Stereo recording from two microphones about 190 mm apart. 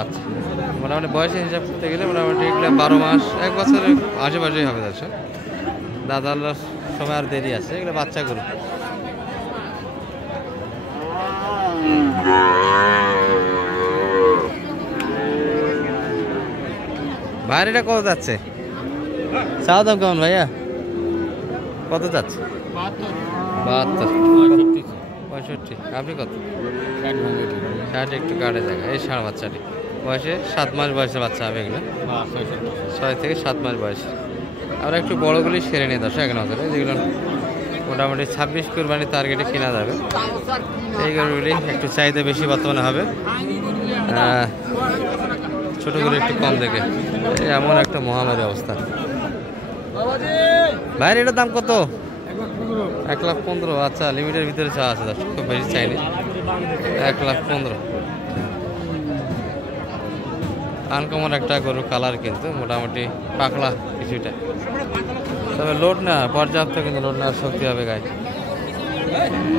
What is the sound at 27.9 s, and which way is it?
A man's voice, centre (ahead or behind).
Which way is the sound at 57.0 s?
Centre (ahead or behind).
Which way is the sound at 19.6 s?
25° right (ahead or behind).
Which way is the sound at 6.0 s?
Centre (ahead or behind).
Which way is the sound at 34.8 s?
5° left (ahead or behind).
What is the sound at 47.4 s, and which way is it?
Speech, 10° right (ahead or behind).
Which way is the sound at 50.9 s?
10° right (ahead or behind).